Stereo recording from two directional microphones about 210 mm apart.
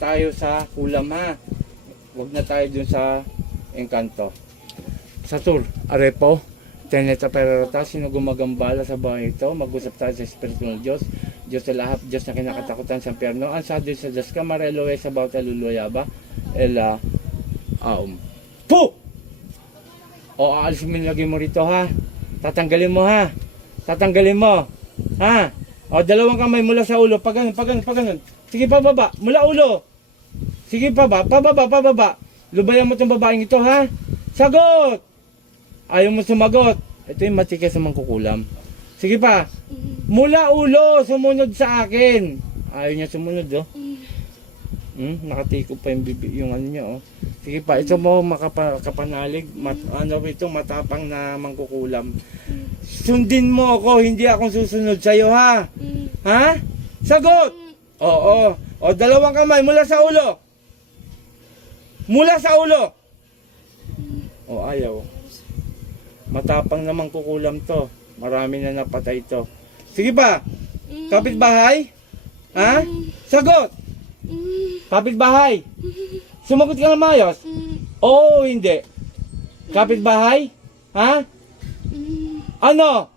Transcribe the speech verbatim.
tayo sa Kulam ha. Huwag na tayo dun sa Encanto. Sa tour, Arepo, Teneta Peralta, sino gumagambala sa bahay ito? Mag-usap tayo sa Espiritu ng Diyos. Diyos sa lahap, Diyos na kinakatakutan sa impyerno. Ang sado sa Diyos ka, Marelo es about aluluyaba, ela aum. Po! O aalisin mo lagi mo rito ha. Tatanggalin mo ha. Tatanggalin mo. Ha? O dalawang kamay mula sa ulo. Pag ganun, pag ganun, pag ganun. Sige pababa. Mula ulo. Sige pababa, pababa, pababa. Lubayan mo itong babaeng ito ha. Sagot! Ayaw mo sumagot. Ito yung matikas sa mangkukulam. Sige pa. Mula ulo, sumunod sa akin. Ayaw niya sumunod oh. Hmm, nakatiko pa yung bibi, yung ano niya oh. Sige pa, ito mo makapanalig, mat, ano ito, matapang na mangkukulam. Sundin mo ako, hindi ako susunod sa'yo ha. Ha? Sagot! Oo. O, dalawang kamay mula sa ulo. Mula sa ulo. O, ayaw. Matapang na mangkukulam to. Marami na napatay ito. Sige pa. Kapitbahay? Ha? Sagot! Kapitbahay? Sumagot ka ng mayos? Oo, hindi. Kapitbahay? Ha? Ano?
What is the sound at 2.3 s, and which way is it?
Speech, 50° right (ahead or behind).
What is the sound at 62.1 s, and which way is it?
Speech, 45° right (ahead or behind).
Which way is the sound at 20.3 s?
50° right (ahead or behind).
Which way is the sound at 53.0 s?
45° right (ahead or behind).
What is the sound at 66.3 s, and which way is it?
Speech, 35° right (ahead or behind).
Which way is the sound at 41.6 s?
45° right (ahead or behind).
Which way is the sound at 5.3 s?
50° right (ahead or behind).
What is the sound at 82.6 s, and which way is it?
Speech, 30° right (ahead or behind).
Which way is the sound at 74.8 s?
30° right (ahead or behind).